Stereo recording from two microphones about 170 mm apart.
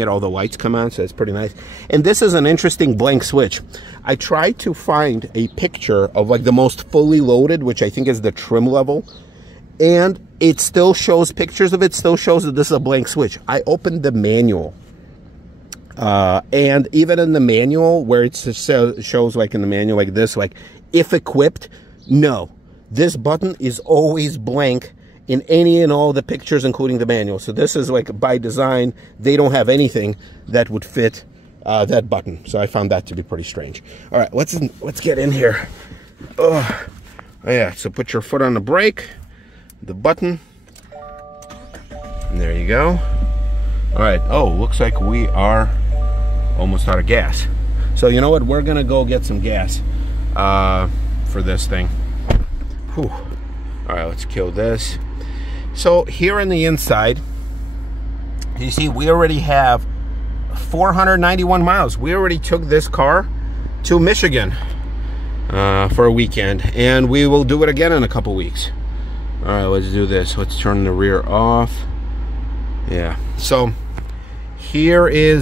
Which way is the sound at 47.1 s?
10° right (ahead or behind).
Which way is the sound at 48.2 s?
50° right (ahead or behind).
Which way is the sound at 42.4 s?
Centre (ahead or behind).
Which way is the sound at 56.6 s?
15° right (ahead or behind).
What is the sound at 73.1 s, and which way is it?
Speech, centre (ahead or behind).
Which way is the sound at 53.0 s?
Centre (ahead or behind).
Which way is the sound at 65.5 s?
5° left (ahead or behind).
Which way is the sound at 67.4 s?
20° left (ahead or behind).